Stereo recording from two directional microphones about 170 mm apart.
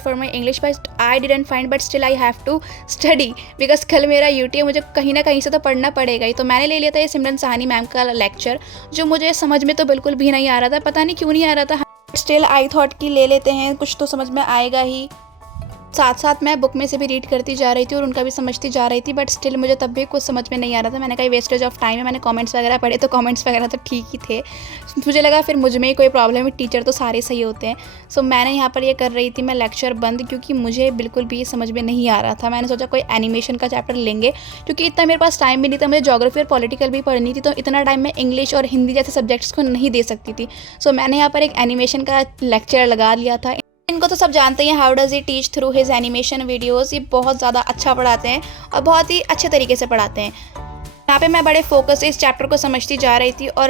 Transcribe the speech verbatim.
for my English but I didn't find, but still I have to study because कल मेरा U T है, मुझे कहीं ना कहीं से तो पढ़ना पड़ेगा ही। तो मैंने ले लिया था ये सिमरन सहानी मैम का लेक्चर, जो मुझे समझ में तो बिल्कुल भी नहीं आ रहा था, पता नहीं क्यों नहीं आ रहा था। स्टिल आई थॉट कि ले लेते हैं, कुछ तो समझ में आएगा ही। साथ साथ मैं बुक में से भी रीड करती जा रही थी और उनका भी समझती जा रही थी, बट स्टिल मुझे तब भी कुछ समझ में नहीं आ रहा था। मैंने कहा वेस्टेज ऑफ टाइम है। मैंने कमेंट्स वगैरह पढ़े तो कमेंट्स वगैरह तो ठीक ही थे, मुझे लगा फिर मुझ में ही कोई प्रॉब्लम है, टीचर तो सारे सही होते हैं। सो मैंने यहाँ पर ये कर रही थी मैं लेक्चर बंद, क्योंकि मुझे बिल्कुल भी समझ में नहीं आ रहा था। मैंने सोचा कोई एनिमेशन का चैप्टर लेंगे, क्योंकि इतना मेरे पास टाइम भी नहीं था। मुझे ज्योग्राफी और पॉलिटिकल भी पढ़नी थी, तो इतना टाइम मैं इंग्लिश और हिंदी जैसे सब्जेक्ट्स को नहीं दे सकती थी। सो मैंने यहाँ पर एक एनिमेशन का लेक्चर लगा लिया था। इनको तो सब जानते हैं, how does he teach through his animation videos. ये बहुत ज़्यादा अच्छा पढ़ाते हैं और बहुत ही अच्छे तरीके से पढ़ाते हैं। यहाँ पे मैं बड़े फोकस से इस चैप्टर को समझती जा रही थी और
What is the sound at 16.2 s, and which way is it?
A woman's voice, 30° right (ahead or behind).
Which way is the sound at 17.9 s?
30° right (ahead or behind).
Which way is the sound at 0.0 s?
50° right (ahead or behind).